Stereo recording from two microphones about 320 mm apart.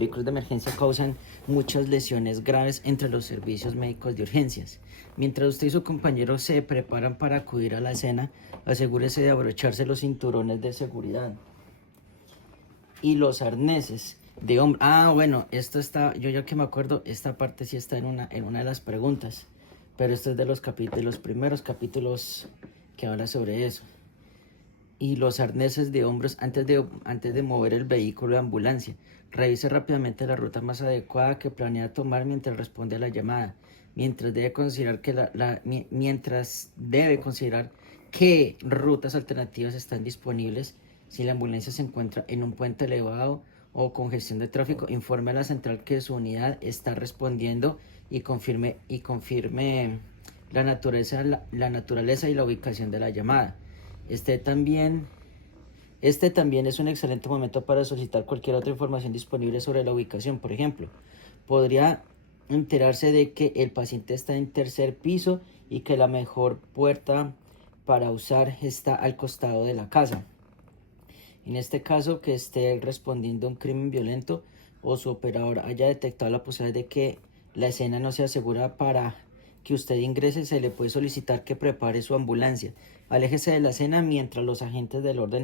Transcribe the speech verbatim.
vehículos de emergencia causan muchas lesiones graves entre los servicios médicos de urgencias. Mientras usted y su compañero se preparan para acudir a la escena, asegúrese de abrocharse los cinturones de seguridad y los arneses de hombre. Ah, bueno, esto está, yo ya que me acuerdo, esta parte sí está en una, en una de las preguntas, pero esto es de los, de los primeros capítulos que habla sobre eso. Y los arneses de hombros antes de, antes de mover el vehículo de ambulancia. Revise rápidamente la ruta más adecuada que planea tomar mientras responde a la llamada. Mientras debe considerar que, la, la, mientras debe considerar qué rutas alternativas están disponibles. Si la ambulancia se encuentra en un puente elevado o congestión de tráfico, informe a la central que su unidad está respondiendo y confirme, y confirme la, naturaleza, la, la naturaleza y la ubicación de la llamada. Este también, este también es un excelente momento para solicitar cualquier otra información disponible sobre la ubicación. Por ejemplo, podría enterarse de que el paciente está en tercer piso y que la mejor puerta para usar está al costado de la casa. En este caso, que esté respondiendo a un crimen violento o su operador haya detectado la posibilidad de que la escena no sea segura para que usted ingrese, se le puede solicitar que prepare su ambulancia. Aléjese de la escena mientras los agentes del orden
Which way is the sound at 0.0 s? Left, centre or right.
Centre.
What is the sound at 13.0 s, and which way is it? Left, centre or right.
Speech, left.